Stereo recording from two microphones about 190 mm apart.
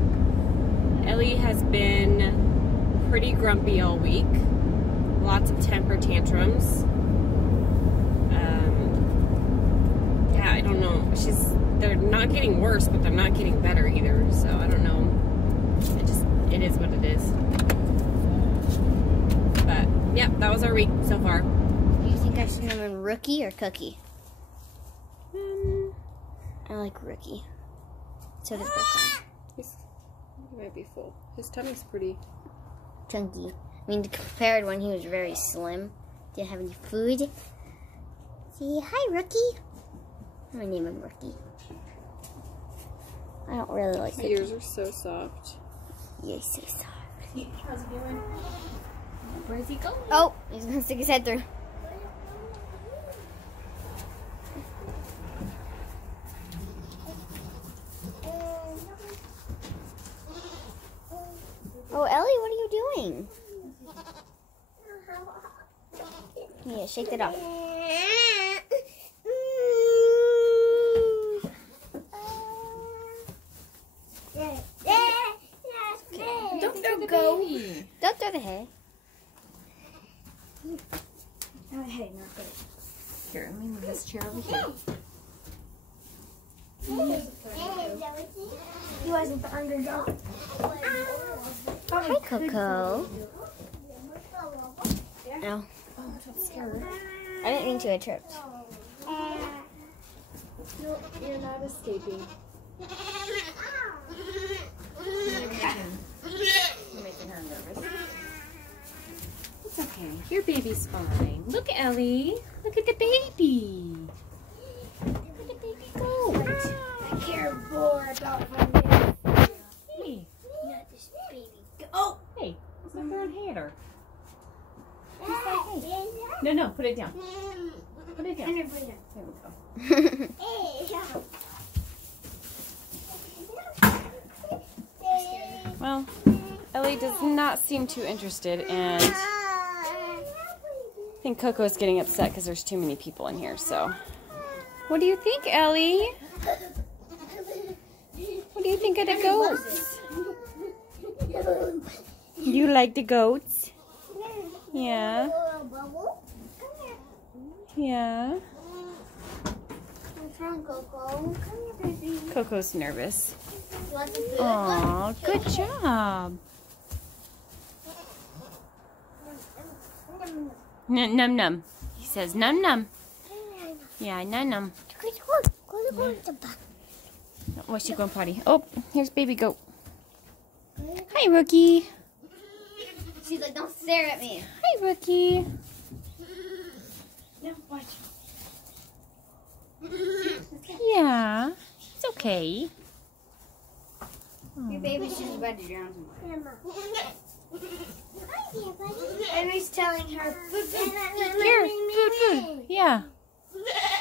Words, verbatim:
Ellie has been pretty grumpy all week. Lots of temper tantrums. Um, yeah, I don't know. She's, they're not getting worse, but they're not getting better either. So I don't know. It just, it is what it is. But yeah, that was our week so far. Do you think I should name him Rookie or Cookie? Um, I like Rookie. So does Brooklyn. He's, he might be full. His tummy's pretty chunky. I mean, compared when he was very slim. Didn't have any food. See, hi, Rookie. I'm gonna name him Rookie. I don't really like His ears are so soft. Yes, so soft. How's he doing? Where's he going? Oh, he's gonna stick his head through. Oh, Ellie, what are you doing? Yeah, shake that off. Don't throw the go. Baby. Don't throw the hay. Throw the hay, not good. Here, let me move this chair over here. He wasn't the underdog. Hi, Coco. No. Oh, don't scare her. I didn't mean to, I tripped. No, you're not escaping. You're making, you're making her nervous. It's okay. Your baby's fine. Look, Ellie. Look at the baby. Look at the baby go. I care more about my baby. Hey. Not this baby. Oh! Hey, it's not throwing hay at her. Just like, hey. No, no, put it down. Put it down. There we go. Well, Ellie does not seem too interested, and I think Coco's getting upset because there's too many people in here, so. What do you think, Ellie? What do you think of the goats? You like the goats? Yeah. Yeah. What's wrong, Coco? Come here, baby. Coco's nervous. Aw, good job. Num num num. He says num num. Yeah, num num. What's she going potty? Oh, here's baby goat. Hi, Rookie. She's like, don't stare at me. Hi, Rookie. No, watch. Yeah, it's okay. Your baby's just about to drown somewhere. Emmy's telling her food, food. Here, food, food. Yeah.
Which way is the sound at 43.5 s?
10° left (ahead or behind).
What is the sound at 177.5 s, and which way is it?
Speech, 25° left (ahead or behind).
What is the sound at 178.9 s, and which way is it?
Speech, 25° left (ahead or behind).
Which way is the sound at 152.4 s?
15° left (ahead or behind).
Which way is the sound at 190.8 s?
20° left (ahead or behind).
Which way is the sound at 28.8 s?
25° left (ahead or behind).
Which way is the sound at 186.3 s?
50° right (ahead or behind).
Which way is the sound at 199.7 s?
20° left (ahead or behind).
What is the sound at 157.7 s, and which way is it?
A woman's voice, 10° left (ahead or behind).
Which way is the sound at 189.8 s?
60° right (ahead or behind).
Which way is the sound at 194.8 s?
50° left (ahead or behind).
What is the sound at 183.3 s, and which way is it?
A woman's voice, 10° right (ahead or behind).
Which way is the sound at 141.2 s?
5° left (ahead or behind).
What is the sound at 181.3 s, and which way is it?
A child's voice, 40° left (ahead or behind).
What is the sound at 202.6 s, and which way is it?
Speech, 25° left (ahead or behind).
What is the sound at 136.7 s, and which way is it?
A woman's voice, 5° left (ahead or behind).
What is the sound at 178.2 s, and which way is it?
Speech, 45° left (ahead or behind).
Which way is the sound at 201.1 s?
40° left (ahead or behind).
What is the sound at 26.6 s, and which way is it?
Speech, 5° right (ahead or behind).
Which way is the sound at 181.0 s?
40° left (ahead or behind).